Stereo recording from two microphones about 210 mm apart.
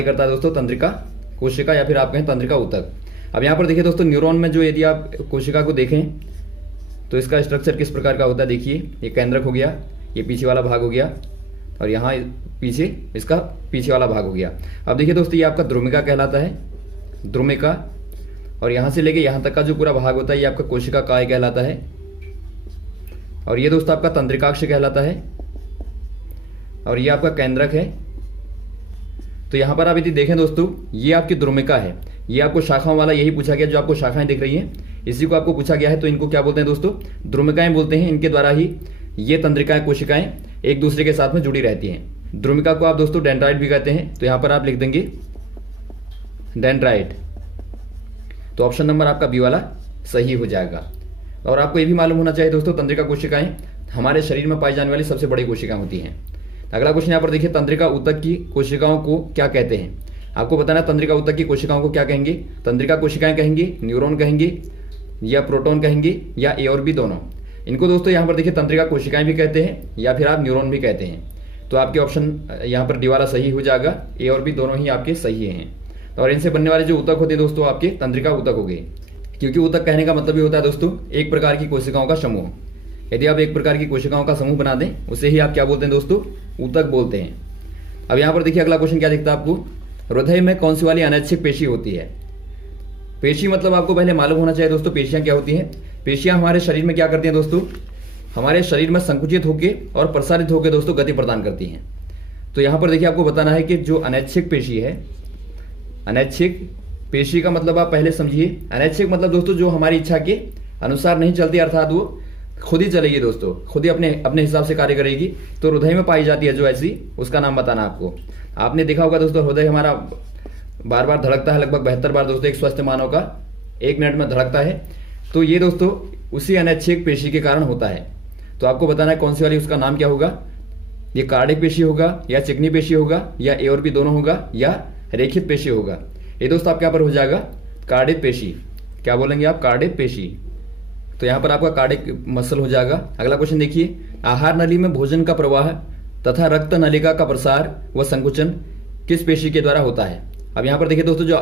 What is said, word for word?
करता है दोस्तों तंत्रिका कोशिका या फिर आप कहें तंत्रिका ऊतक। अब यहाँ पर देखिए दोस्तों न्यूरॉन में जो यदि आप कोशिका को देखें तो इसका स्ट्रक्चर किस प्रकार का होता है। देखिए ये केंद्रक हो गया, ये पीछे वाला भाग हो गया और यहाँ पीछे इसका पीछे वाला भाग हो गया। अब देखिए दोस्तों ये आपका द्रुमिका कहलाता है, द्रुमिका। और यहाँ से लेके यहाँ तक का जो पूरा भाग होता है ये आपका कोशिका काय कहलाता है। और ये दोस्तों आपका तंत्रिकाक्ष कहलाता है और ये आपका केंद्रक है। तो यहाँ पर आप यदि देखें दोस्तों ये आपकी द्रुमिका है, ये आपको शाखाओं वाला यही पूछा गया, जो आपको शाखाएं दिख रही हैं इसी को आपको पूछा गया है। तो इनको क्या बोलते हैं दोस्तों, द्रुमिकाएं बोलते हैं। इनके द्वारा ही ये तंत्रिकाएं कोशिकाएं एक दूसरे के साथ में जुड़ी रहती हैं। द्रुमिका को आप दोस्तों डेंड्राइट भी कहते हैं। तो यहाँ पर आप लिख देंगे डेंड्राइट। तो ऑप्शन नंबर आपका बी वाला सही हो जाएगा। और आपको ये भी मालूम होना चाहिए दोस्तों तंत्रिका कोशिकाएं हमारे शरीर में पाई जाने वाली सबसे बड़ी कोशिकाएं होती हैं। अगला क्वेश्चन यहाँ पर देखिए तंत्रिका ऊतक की कोशिकाओं को क्या कहते हैं। आपको बताना तंत्रिका ऊतक की कोशिकाओं को क्या कहेंगे। तंत्रिका कोशिकाएं कहेंगे, न्यूरॉन कहेंगे या प्रोटॉन कहेंगे या ए और बी दोनों। इनको दोस्तों यहाँ पर देखिए तंत्रिका कोशिकाएं भी कहते हैं या फिर आप न्यूरॉन भी कहते हैं। तो आपके ऑप्शन यहाँ पर डी वाला सही हो जाएगा, ए और बी दोनों ही आपके सही हैं। और इनसे बनने वाले जो ऊतक होते हैं दोस्तों आपके तंत्रिका ऊतक हो गए, क्योंकि ऊतक कहने का मतलब ही होता है दोस्तों एक प्रकार की कोशिकाओं का समूह। यदि आप एक प्रकार की कोशिकाओं का समूह बना दें उसे ही आप क्या बोलते हैं दोस्तों, ऊतक बोलते हैं। अब यहाँ पर देखिए अगला क्वेश्चन क्या दिखता है आपको, हृदय में कौन सी वाली अनैच्छिक पेशी होती है। पेशी मतलब आपको पहले मालूम होना चाहिए दोस्तों पेशियां क्या होती हैं। पेशियां हमारे शरीर में क्या करती हैं दोस्तों, हमारे शरीर में संकुचित होकर और प्रसारित होकर दोस्तों गति प्रदान करती हैं। तो यहाँ पर देखिए आपको बताना है कि जो अनैच्छिक पेशी है, अनैच्छिक पेशी का मतलब आप पहले समझिए। अनैच्छिक मतलब दोस्तों जो हमारी इच्छा के अनुसार नहीं चलती, अर्थात वो खुद ही चलेगी दोस्तों, खुद ही अपने अपने हिसाब से कार्य करेगी। तो हृदय में पाई जाती है जो ऐसी, उसका नाम बताना आपको। आपने देखा होगा दोस्तों हृदय हमारा बार बार धड़कता है, लगभग बहत्तर बार दोस्तों एक स्वस्थ मानव का एक मिनट में धड़कता है। तो ये दोस्तों उसी अनैच्छिक पेशी के कारण होता है। तो आपको बताना है कौन सी वाली, उसका नाम क्या होगा। ये कार्डिक पेशी होगा या चिकनी पेशी होगा या ए और बी दोनों होगा या रेखित पेशी होगा। ये दोस्तों आपके यहाँ पर हो जाएगा कार्डिक पेशी। क्या बोलेंगे आप, कार्डिक पेशी। तो यहाँ पर आपका कार्डिक मसल हो जाएगा। अगला क्वेश्चन देखिए, आहार नली में भोजन का प्रवाह तथा रक्त नलिका का प्रसार व संकुचन किस पेशी के द्वारा होता है। अब यहाँ पर देखिए दोस्तों जो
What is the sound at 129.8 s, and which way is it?
Speech, 45° right (ahead or behind).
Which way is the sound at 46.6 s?
50° right (ahead or behind).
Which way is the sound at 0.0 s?
50° right (ahead or behind).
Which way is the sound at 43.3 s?
50° right (ahead or behind).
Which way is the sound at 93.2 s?
45° right (ahead or behind).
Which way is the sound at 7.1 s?
50° right (ahead or behind).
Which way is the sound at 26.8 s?
50° right (ahead or behind).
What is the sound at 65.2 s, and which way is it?
Speech, 50° right (ahead or behind).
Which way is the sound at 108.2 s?
50° right (ahead or behind).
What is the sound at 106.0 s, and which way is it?
A man's voice, 50° right (ahead or behind).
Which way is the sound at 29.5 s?
50° right (ahead or behind).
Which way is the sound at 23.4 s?
50° right (ahead or behind).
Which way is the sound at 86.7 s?
50° right (ahead or behind).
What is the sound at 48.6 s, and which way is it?
Speech, 50° right (ahead or behind).